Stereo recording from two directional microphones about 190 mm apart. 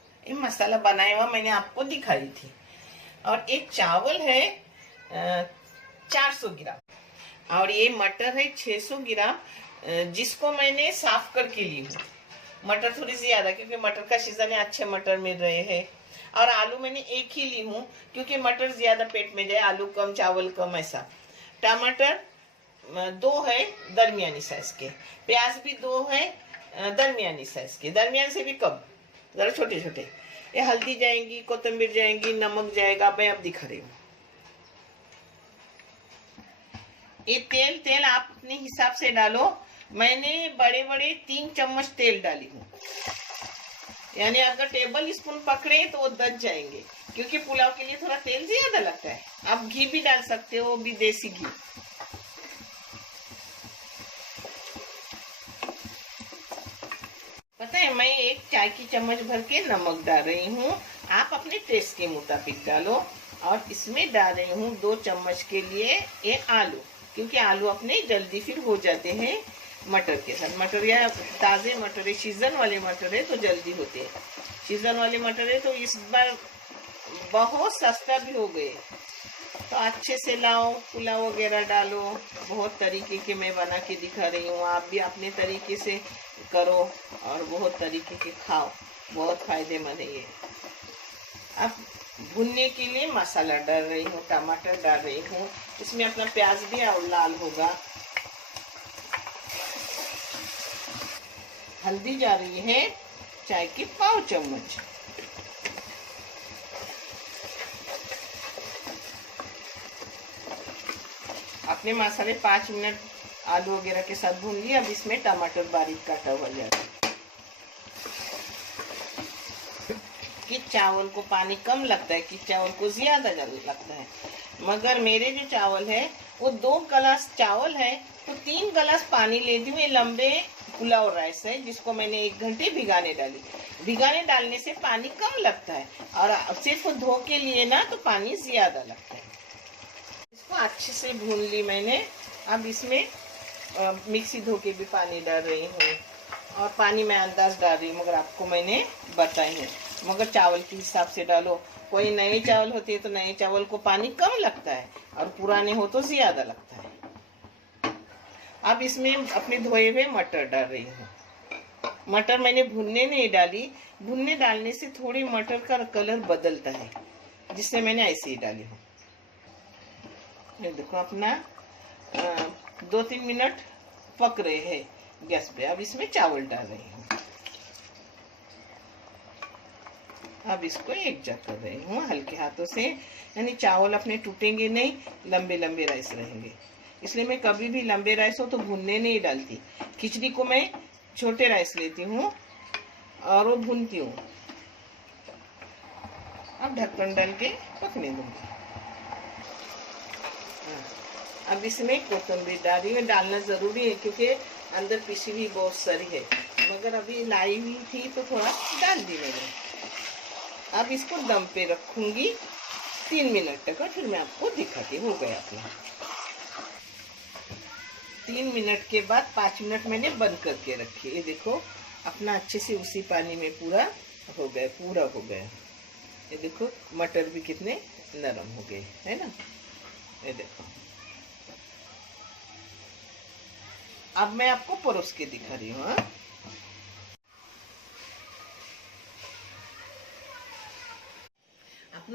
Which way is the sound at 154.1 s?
45° right (ahead or behind).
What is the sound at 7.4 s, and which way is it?
A woman's voice, 40° right (ahead or behind).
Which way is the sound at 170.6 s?
50° right (ahead or behind).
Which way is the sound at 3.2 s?
35° right (ahead or behind).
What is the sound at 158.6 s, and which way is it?
Speech, 60° right (ahead or behind).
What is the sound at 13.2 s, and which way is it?
A woman's voice, 30° right (ahead or behind).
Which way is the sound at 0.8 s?
45° right (ahead or behind).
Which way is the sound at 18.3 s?
30° right (ahead or behind).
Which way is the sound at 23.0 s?
30° right (ahead or behind).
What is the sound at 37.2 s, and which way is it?
A woman's voice, 45° right (ahead or behind).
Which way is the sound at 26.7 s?
30° right (ahead or behind).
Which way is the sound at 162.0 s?
45° right (ahead or behind).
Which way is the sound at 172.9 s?
45° right (ahead or behind).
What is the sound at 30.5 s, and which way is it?
Speech, 35° right (ahead or behind).